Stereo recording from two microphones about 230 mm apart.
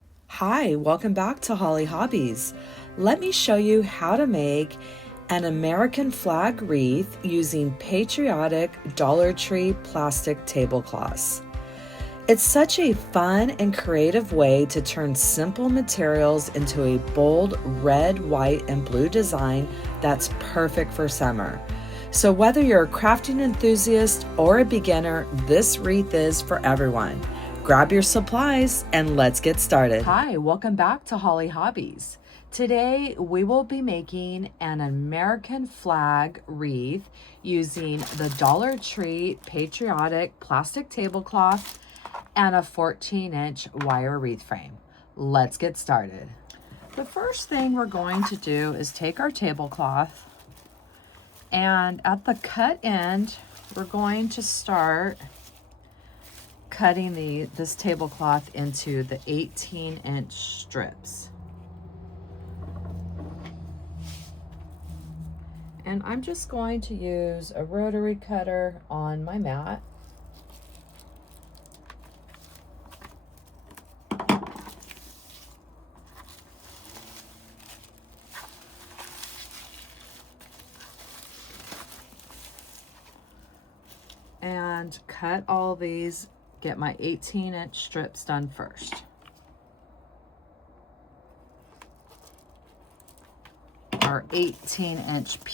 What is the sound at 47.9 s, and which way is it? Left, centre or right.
Speech, centre.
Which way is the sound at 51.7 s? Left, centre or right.
Centre.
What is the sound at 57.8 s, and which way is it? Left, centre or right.
Speech, left.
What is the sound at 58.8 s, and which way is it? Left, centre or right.
Speech, centre.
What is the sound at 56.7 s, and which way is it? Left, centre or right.
Speech, centre.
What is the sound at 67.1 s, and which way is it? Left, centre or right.
Speech, centre.